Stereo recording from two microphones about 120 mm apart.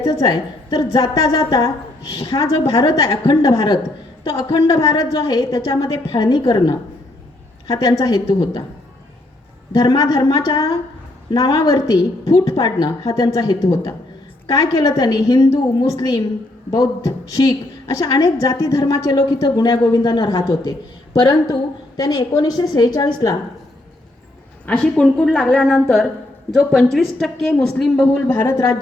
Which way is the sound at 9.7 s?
30° left (ahead or behind).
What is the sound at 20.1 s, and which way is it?
A woman's voice, 45° left (ahead or behind).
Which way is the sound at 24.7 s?
10° left (ahead or behind).